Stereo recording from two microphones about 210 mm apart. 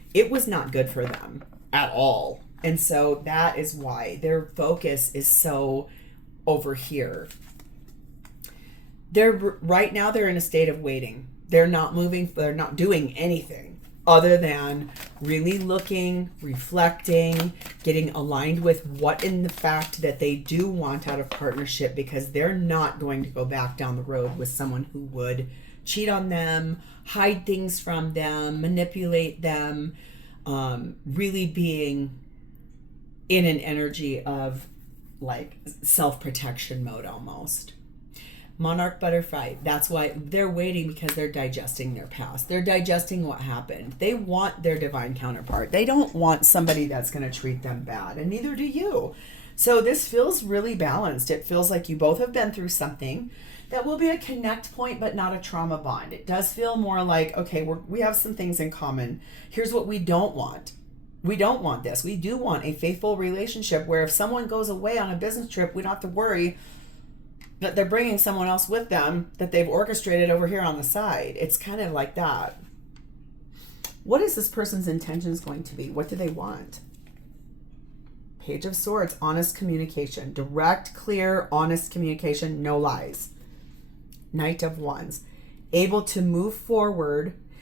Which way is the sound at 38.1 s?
35° left (ahead or behind).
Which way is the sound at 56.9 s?
40° left (ahead or behind).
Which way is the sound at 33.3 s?
35° left (ahead or behind).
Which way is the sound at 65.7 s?
35° left (ahead or behind).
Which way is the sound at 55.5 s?
20° left (ahead or behind).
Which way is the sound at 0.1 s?
35° left (ahead or behind).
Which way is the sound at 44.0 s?
35° left (ahead or behind).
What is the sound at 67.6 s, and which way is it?
Speech, 35° left (ahead or behind).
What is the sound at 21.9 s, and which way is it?
Speech, 35° left (ahead or behind).